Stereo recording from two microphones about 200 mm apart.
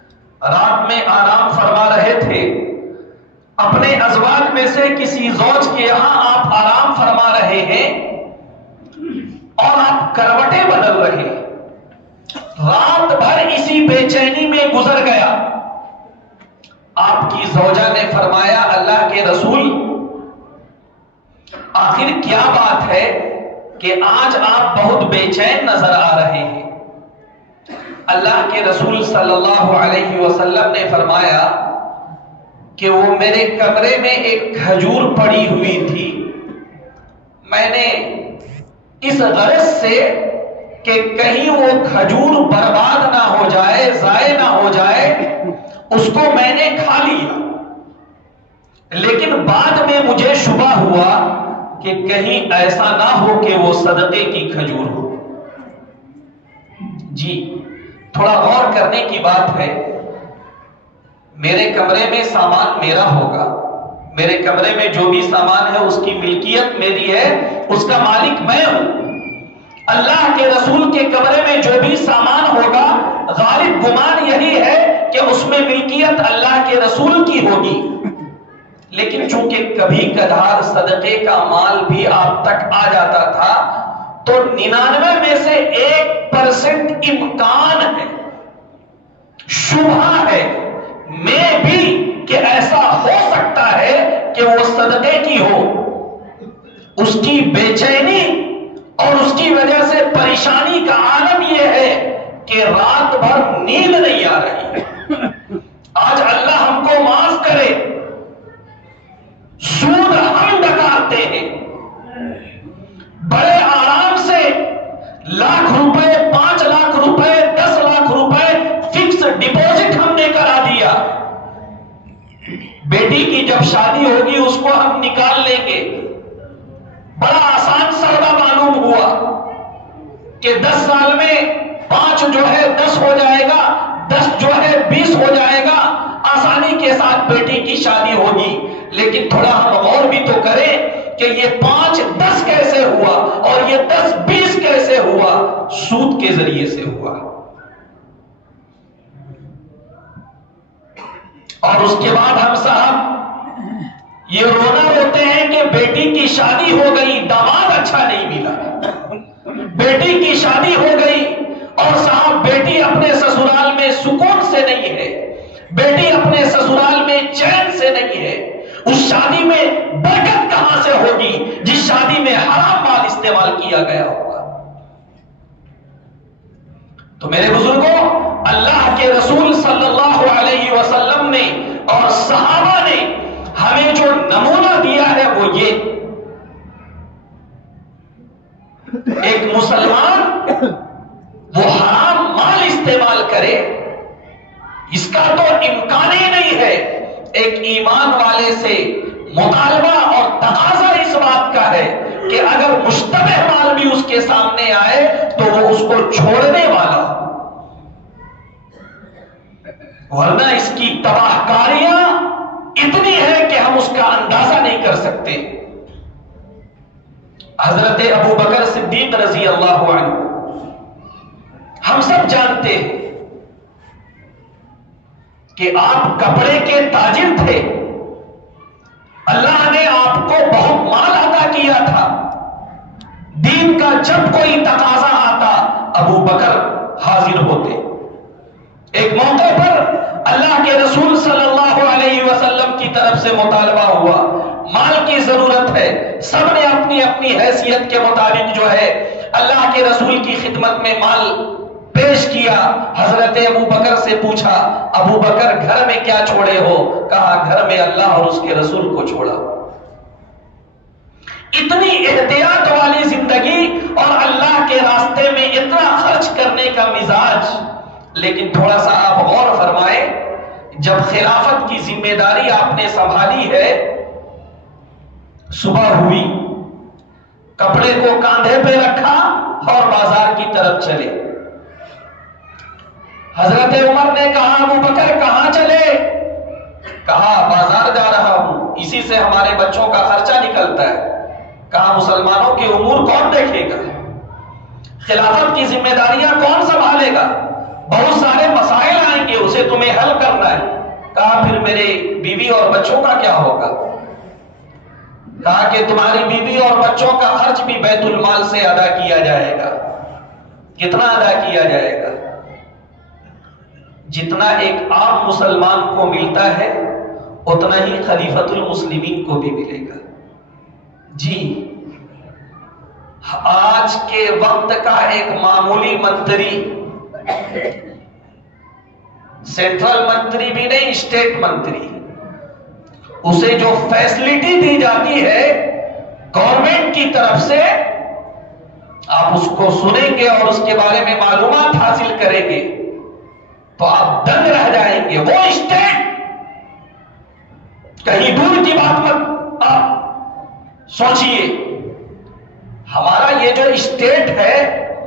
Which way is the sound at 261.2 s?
45° right (ahead or behind).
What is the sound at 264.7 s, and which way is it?
Speech, 45° right (ahead or behind).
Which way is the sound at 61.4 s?
45° right (ahead or behind).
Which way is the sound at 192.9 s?
45° right (ahead or behind).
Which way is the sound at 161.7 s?
45° right (ahead or behind).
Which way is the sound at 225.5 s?
45° right (ahead or behind).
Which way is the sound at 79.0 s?
45° right (ahead or behind).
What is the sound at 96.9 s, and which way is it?
Speech, 45° right (ahead or behind).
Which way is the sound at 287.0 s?
45° right (ahead or behind).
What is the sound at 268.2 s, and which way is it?
A capella, 45° right (ahead or behind).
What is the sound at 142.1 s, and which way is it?
Music, 45° right (ahead or behind).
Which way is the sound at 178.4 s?
45° right (ahead or behind).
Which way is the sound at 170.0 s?
45° right (ahead or behind).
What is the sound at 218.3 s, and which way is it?
Speech, 45° right (ahead or behind).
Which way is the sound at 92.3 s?
45° right (ahead or behind).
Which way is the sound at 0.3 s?
45° right (ahead or behind).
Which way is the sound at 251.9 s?
45° right (ahead or behind).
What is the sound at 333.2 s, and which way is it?
A man's voice, 45° right (ahead or behind).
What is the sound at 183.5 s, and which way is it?
Speech, 45° right (ahead or behind).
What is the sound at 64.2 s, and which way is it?
A man's voice, 45° right (ahead or behind).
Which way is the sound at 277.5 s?
45° right (ahead or behind).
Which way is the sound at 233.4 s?
45° right (ahead or behind).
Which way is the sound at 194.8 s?
45° right (ahead or behind).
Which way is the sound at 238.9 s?
45° right (ahead or behind).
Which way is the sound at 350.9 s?
45° right (ahead or behind).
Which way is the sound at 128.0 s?
45° right (ahead or behind).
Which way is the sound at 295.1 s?
45° right (ahead or behind).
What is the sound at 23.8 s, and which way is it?
A man's voice, 45° right (ahead or behind).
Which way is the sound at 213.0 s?
45° right (ahead or behind).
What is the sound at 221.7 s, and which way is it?
Speech, 45° right (ahead or behind).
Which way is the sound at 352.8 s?
45° right (ahead or behind).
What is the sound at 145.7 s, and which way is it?
A man's voice, 45° right (ahead or behind).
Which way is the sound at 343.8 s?
45° right (ahead or behind).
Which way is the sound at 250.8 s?
45° right (ahead or behind).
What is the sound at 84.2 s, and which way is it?
A man's voice, 45° right (ahead or behind).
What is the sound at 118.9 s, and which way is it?
Music, 45° right (ahead or behind).